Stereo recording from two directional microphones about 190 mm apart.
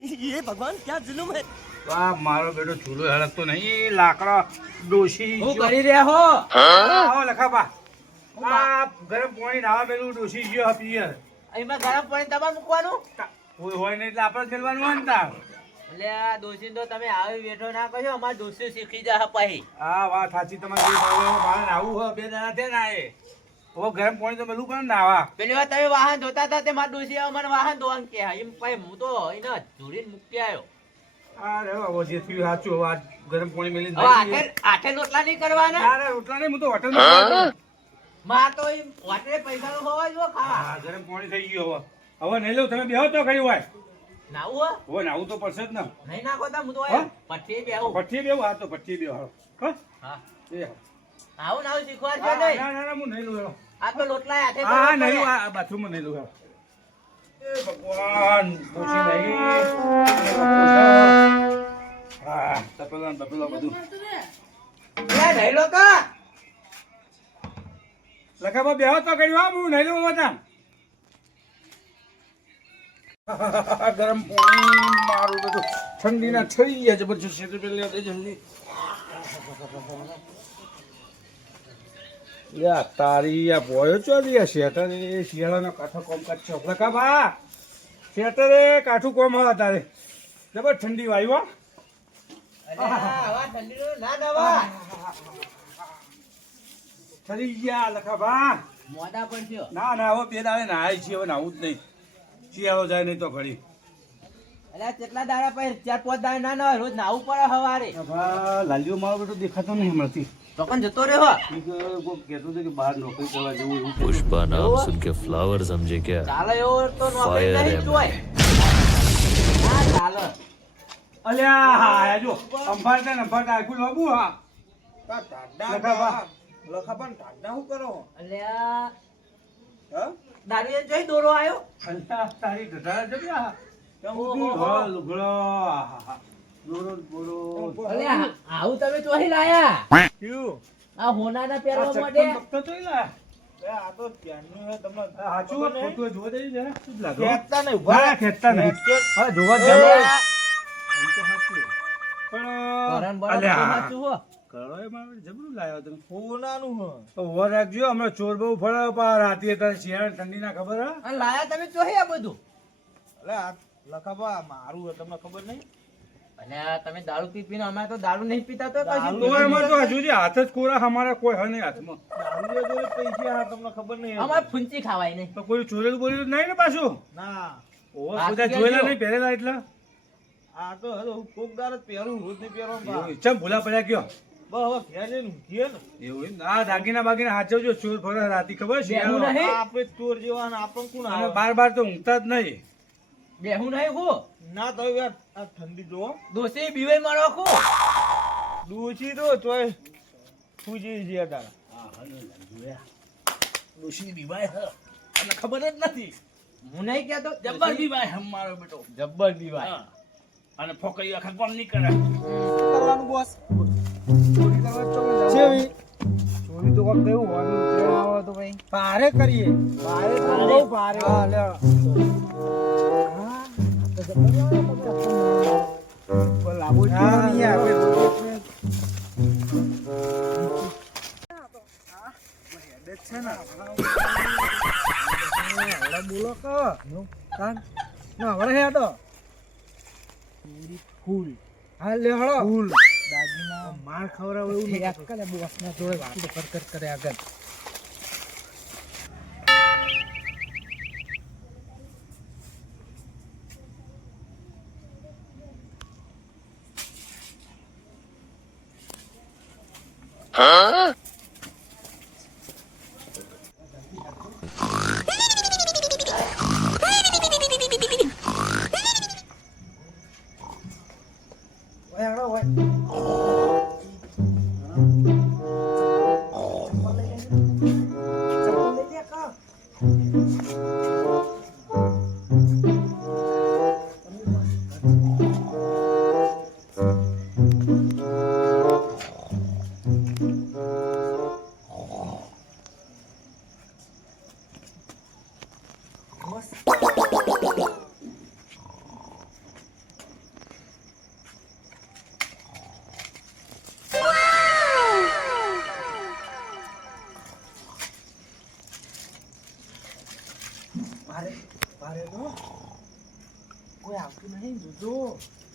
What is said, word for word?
ये भगवान क्या जुलुम है। वाह मारो बेटो झूलो हड़कतो नहीं लाकड़ा डोशी હું કરી રહ્યા હો આવો લખાબા આ ગરમ પાણી નાવા પેલું ડોશી ગયો પીએ એમાં ગરમ પાણી તમારે મૂકવાનું કોઈ હોય નહીં એટલે આપણે ખેલવાનું હોય ને તા એટલે આ ડોશી તો તમે આવી બેઠો ના કહો અમાર ડોશી શીખી જા પાહી હા વાત સાચી તમારી મારે નાવું હો બે જણા છે ના એ ઓ ગરમ પાણી તો મેલું પણ નાવા પેલી વાર તમે વાહન ધોતા હતા તે માર ડોશી મને વાહન ધોવાનું કે એમ પાહી હું તો એને જોડીને મૂકી આવ્યો અરે બાબો જે થયું સાચું વાત ગરમ પાણી મેલી આઠે આઠે રોટલા નહીં કરવાના અરે રોટલા નહીં હું તો હોટલ માં માં તો ઈ હોટલે પૈસા નો હોવા જો ખાવા હા ગરમ પાણી થઈ ગયો હવે હવે નહીં લો તમે બેહો તો કઈ હોય નાવું હો નાવું તો પડશે જ ને નહીં નાખો તો હું તો પઠ્ઠી બેહો પઠ્ઠી બેહો હા તો પઠ્ઠી બેહો હો હા એ આવું નાવું શીખવાડજો નહીં ના ના હું નહીં લો આ તો લોટલા હાથે હા નહીં આ બાથરૂમ માં નહીં લો એ ભગવાન પૂછી નહીં હા તપેલા તપેલા બધું એ નહીં લો કા લખાબા બેહો તો કર્યું હું નહીં લો બતા ગરમ પાણી મારું બધું ઠંડીના થઈ ગયા જબરજસ્ત છે તો પેલે જલ્દી યા તારી આ બોયો ચોરી આ શેટર એ શિયાળાનો કાઠો કોમ કરશો લખાબા શેટર એ કાઠું કોમ હા તારે જબર ઠંડી વાયુ હવા ઠંડી ના દવા ઠરી ગયા લખાબા મોડા પણ થયો ના ના હવે બે દાડે નાય છે હવે નાવું જ નહીં શિયાળો જાય નહીં તો ઘડી અલ્યા કેટલા દાડા પર ચાર પાંચ દાડા ના ના રોજ નાવું પડે હવારે હા લાલ્યો મારો બેટો દેખાતો નહીં મળતી તો પણ જતો રહ્યો કોઈ કહેતો હતો કે બહાર નોકરી કરવા જવું એવું પુષ્પા નામ સુન કે ફ્લાવર સમજે क्या ચાલે એવો તો નોકરી નહીં જોય હા ચાલે અલ્યા હા જો અંભારતા અંભારતા આખું લોબુ હા ટાડા લખાબન ટાડા હું કરો અલ્યા હ દારૂએ જોઈ દોરો આયો અલ્યા તારી ગઢા જગ્યા ઓહો લુગડો દોરો દોરો અલ્યા આવું તમે ચોહી લાયા ક્યું આ હોનાના પહેરવા માટે તો ચોહી લાયા એ આ તો ધ્યાનનું હે તમને સાચું ફોટો જોવા દેઈ જરા શું લાગે ખેંચતા નહીં ઉભા ખેંચતા નહીં હા જોવા દે એમ તો સાચું પણ અલ્યા સાચું હો કરોય મારે જબરું લાયો તમે હોનાનું હો તો ઓવર રાખજો અમે ચોર બહુ ફળે પા રાતી હતા શિયાળ ઠંડી ના ખબર હે લાયા તમે ચોહી આ બધું અલે આ લખાબા મારું તમને ખબર નહીં અલ્યા તમે દારૂ પી પીને અમારે તો દારૂ નહીં પીતા તો કશું તો એમાં તો હજુ હાથ જ કોરા અમારા કોઈ હ નહીં હાથમાં દારૂ જોડે પૈસા હા તમને ખબર નહીં અમાર ફૂંચી ખાવાય નહીં તો કોઈ ચોરેલું બોલેલું નહીં ને પાછું ના ઓ બધા જોયેલા નહીં પહેરેલા એટલે આ તો હલો કોકદાર જ પહેરું રોજ નહીં પહેરવા ચમ ભૂલા પડ્યા કયો બહુ ફેલે ઊંઘીએ ને એવું ના દાગીના બાગીના હાચવજો ચોર ફરે રાતી ખબર છે આપણે ચોર જેવા ને આપણ કોણ આવે બાર બાર તો ઊંઘતા જ નહીં બેહું નહીં હો ના તો યાર આ ઠંડી જો દોસ્તી બીવે મારો કો દોશી તો તોય પૂજી છે તારા હા હલો જોયા દોશી બીવાય અને ખબર જ નથી હું નહીં કહેતો જબ્બર બીવાય હમ મારો બેટો જબ્બર બીવાય અને ફોકરી આખા કોમ નહીં કરે કરવાનું બોસ ચોરી કરવા ચોરી જેવી ચોરી તો કોક દેવું હોય ઉતરાવો તો ભાઈ પારે કરીએ પારે બહુ પારે હા લે લાબુ નહીં આવે છે ને હવે બોલો કો કાન ના હવે હે તો ફૂલ હા લે હળો ફૂલ દાગીના માર ખવરાવ એવું એક કલે બોસ ના જોડે વાતો કર કર કરે આગળ હા પારે પારે તો કોઈ આવતું નહીં જોજો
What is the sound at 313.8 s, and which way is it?
Cricket, 20° left (ahead or behind).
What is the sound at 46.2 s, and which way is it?
Speech, 20° left (ahead or behind).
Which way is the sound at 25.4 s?
30° left (ahead or behind).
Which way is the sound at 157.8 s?
10° left (ahead or behind).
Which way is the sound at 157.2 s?
10° left (ahead or behind).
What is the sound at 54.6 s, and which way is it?
A man's voice, 5° left (ahead or behind).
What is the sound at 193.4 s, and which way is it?
A man's voice, centre (ahead or behind).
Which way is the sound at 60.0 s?
15° left (ahead or behind).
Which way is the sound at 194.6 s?
20° left (ahead or behind).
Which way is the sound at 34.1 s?
25° left (ahead or behind).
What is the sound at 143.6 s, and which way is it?
Speech, 25° left (ahead or behind).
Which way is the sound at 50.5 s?
5° left (ahead or behind).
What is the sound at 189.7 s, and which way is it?
Speech, 20° left (ahead or behind).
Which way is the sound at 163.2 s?
25° left (ahead or behind).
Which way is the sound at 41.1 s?
10° left (ahead or behind).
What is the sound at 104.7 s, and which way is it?
A man's voice, 10° left (ahead or behind).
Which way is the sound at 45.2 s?
5° left (ahead or behind).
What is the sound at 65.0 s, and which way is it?
Speech, 20° left (ahead or behind).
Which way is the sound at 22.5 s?
Centre (ahead or behind).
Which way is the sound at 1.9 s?
15° left (ahead or behind).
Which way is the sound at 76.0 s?
15° left (ahead or behind).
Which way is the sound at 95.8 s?
5° left (ahead or behind).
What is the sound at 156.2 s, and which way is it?
Speech, 20° left (ahead or behind).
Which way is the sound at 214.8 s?
Centre (ahead or behind).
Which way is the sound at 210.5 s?
20° left (ahead or behind).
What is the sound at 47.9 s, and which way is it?
A man's voice, 5° left (ahead or behind).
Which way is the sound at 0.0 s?
Centre (ahead or behind).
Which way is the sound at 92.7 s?
55° left (ahead or behind).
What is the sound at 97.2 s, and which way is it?
A man's voice, 5° left (ahead or behind).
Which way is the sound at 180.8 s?
15° left (ahead or behind).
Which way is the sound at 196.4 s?
Centre (ahead or behind).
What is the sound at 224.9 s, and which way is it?
Brass instrument, centre (ahead or behind).